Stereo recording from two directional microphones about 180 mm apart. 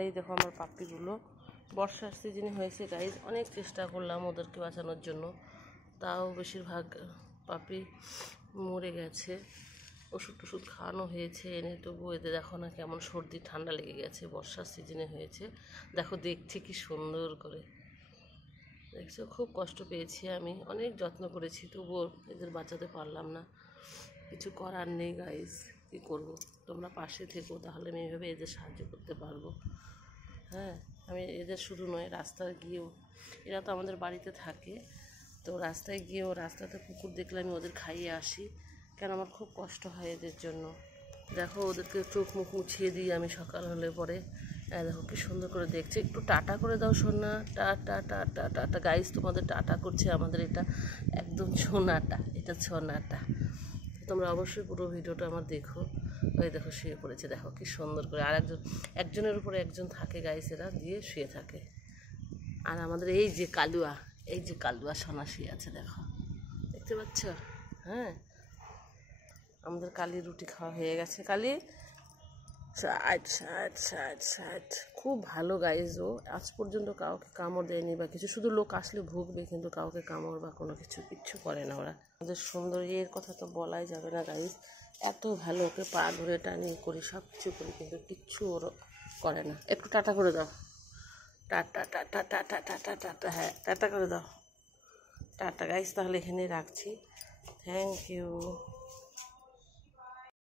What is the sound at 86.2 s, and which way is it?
Speech, 25° right (ahead or behind).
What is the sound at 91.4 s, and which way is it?
Speech, centre (ahead or behind).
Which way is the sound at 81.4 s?
Centre (ahead or behind).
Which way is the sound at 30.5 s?
5° right (ahead or behind).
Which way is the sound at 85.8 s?
15° right (ahead or behind).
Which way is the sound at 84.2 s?
20° right (ahead or behind).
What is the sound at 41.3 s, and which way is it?
Speech, 5° right (ahead or behind).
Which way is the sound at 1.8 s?
10° right (ahead or behind).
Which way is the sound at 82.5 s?
10° right (ahead or behind).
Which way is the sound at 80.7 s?
15° right (ahead or behind).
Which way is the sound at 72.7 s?
15° right (ahead or behind).